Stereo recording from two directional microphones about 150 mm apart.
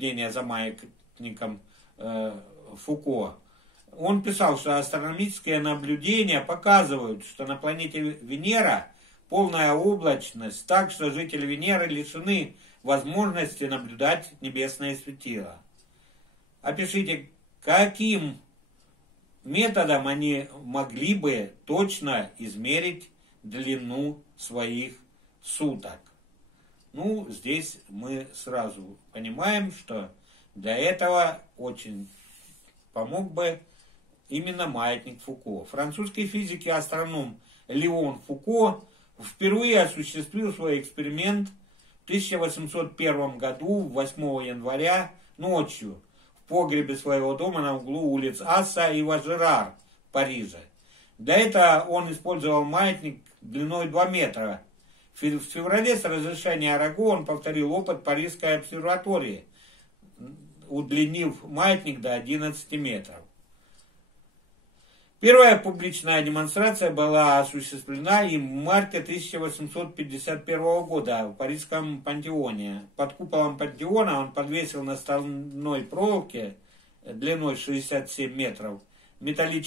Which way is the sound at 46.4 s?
40° right (ahead or behind).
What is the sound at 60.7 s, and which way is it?
Speech, 40° right (ahead or behind).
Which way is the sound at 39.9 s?
40° right (ahead or behind).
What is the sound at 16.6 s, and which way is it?
Speech, 40° right (ahead or behind).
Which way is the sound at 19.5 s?
40° right (ahead or behind).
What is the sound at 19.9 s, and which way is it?
Speech, 40° right (ahead or behind).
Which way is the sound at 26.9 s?
40° right (ahead or behind).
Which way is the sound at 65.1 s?
40° right (ahead or behind).